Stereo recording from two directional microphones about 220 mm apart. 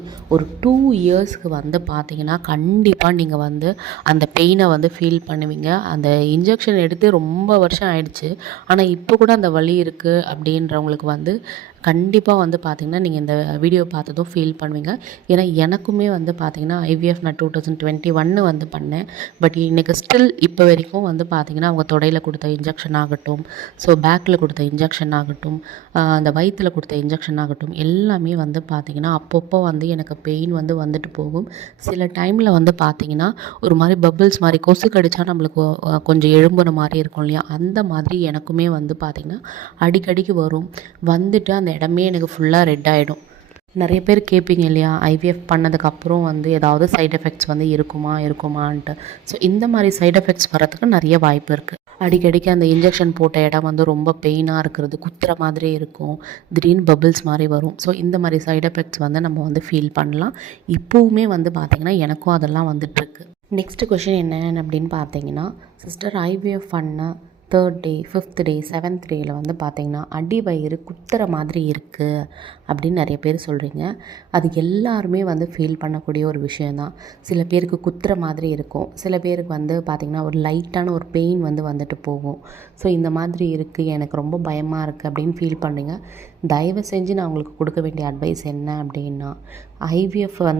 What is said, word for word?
ஒரு டூ இயர்ஸ்க்கு வந்து பார்த்தீங்கன்னா கண்டிப்பாக நீங்கள் வந்து அந்த பெயினை வந்து ஃபீல் பண்ணுவீங்க. அந்த இன்ஜெக்ஷன் எடுத்து ரொம்ப வருஷம் ஆயிடுச்சு, ஆனால் இப்போ கூட அந்த வலி இருக்குது அப்படின்றவங்களுக்கு வந்து கண்டிப்பாக வந்து பார்த்திங்கன்னா நீங்கள் இந்த வீடியோ பார்த்ததும் ஃபீல் பண்ணுவீங்க. ஏன்னா எனக்குமே வந்து பார்த்திங்கன்னா ஐவிஎஃப் நான் டூ தௌசண்ட் டுவெண்ட்டி ஒன்று வந்து பண்ணேன். பட் இன்றைக்கி ஸ்டில் இப்போ வரைக்கும் வந்து பார்த்திங்கன்னா அவங்க தொடையில் கொடுத்த இன்ஜெக்ஷன் ஆகட்டும், ஸோ பேக்கில் கொடுத்த இன்ஜெக்ஷன் ஆகட்டும், அந்த வயிற்றில் கொடுத்த இன்ஜெக்ஷன் ஆகட்டும், எல்லாமே வந்து பார்த்திங்கன்னா அப்பப்போ வந்து எனக்கு பெயின் வந்து வந்துட்டு போகும். சில டைமில் வந்து பார்த்திங்கன்னா ஒரு மாதிரி பபிள்ஸ் மாதிரி கொசு கடிச்சா நம்மளுக்கு கொஞ்சம் எழும்புன மாதிரி இருக்கும் இல்லையா, அந்த மாதிரி எனக்குமே வந்து பார்த்திங்கன்னா அடிக்கடிக்கு வரும். வந்துட்டு அந்த இடமே எனக்கு ஃபுல்லாக ரெட் ஆகிடும். நிறைய பேர் கேட்பீங்க இல்லையா, ஐவிஎஃப் பண்ணதுக்கப்புறம் வந்து ஏதாவது சைட் எஃபெக்ட்ஸ் வந்து இருக்குமா இருக்குமான்ட்டு. ஸோ இந்த மாதிரி சைட் எஃபெக்ட்ஸ் வரதுக்கு நிறைய வாய்ப்பு இருக்குது. அடிக்கடிக்கு அந்த இன்ஜெக்ஷன் போட்ட இடம் வந்து ரொம்ப பெயினாக இருக்கிறது, குத்துற மாதிரி இருக்கும், திடீர்னு பபிள்ஸ் மாதிரி வரும். ஸோ இந்த மாதிரி சைட் எஃபெக்ட்ஸ் வந்து நம்ம வந்து ஃபீல் பண்ணலாம். இப்போவுமே வந்து பார்த்திங்கன்னா எனக்கும் அதெல்லாம் வந்துட்டுருக்கு. நெக்ஸ்ட் கொஷின் என்ன அப்படின்னு பார்த்தீங்கன்னா, சிஸ்டர் ஐவிஎஃப் பண்ண third day fifth day seventh டேயில் வந்து பார்த்திங்கன்னா அடி வயிறு குத்துற மாதிரி இருக்குது அப்படின்னு நிறைய பேர் சொல்கிறீங்க. அது எல்லாருமே வந்து ஃபீல் பண்ணக்கூடிய ஒரு விஷயந்தான். சில பேருக்கு குத்துற மாதிரி இருக்கும், சில பேருக்கு வந்து பார்த்திங்கன்னா ஒரு லைட்டான ஒரு பெயின் வந்து வந்துட்டு போகும். ஸோ இந்த மாதிரி இருக்குது, எனக்கு ரொம்ப பயமாக இருக்குது அப்படின்னு ஃபீல் பண்ணுறீங்க. தயவு செஞ்சு நான் உங்களுக்கு கொடுக்க வேண்டிய அட்வைஸ் என்ன அப்படின்னா, ஐவிஎஃப் வந்து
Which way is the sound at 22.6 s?
45° right (ahead or behind).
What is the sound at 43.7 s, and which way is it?
A woman's voice, 30° right (ahead or behind).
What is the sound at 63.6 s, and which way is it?
A woman's voice, 25° right (ahead or behind).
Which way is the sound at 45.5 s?
35° right (ahead or behind).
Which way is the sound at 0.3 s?
25° right (ahead or behind).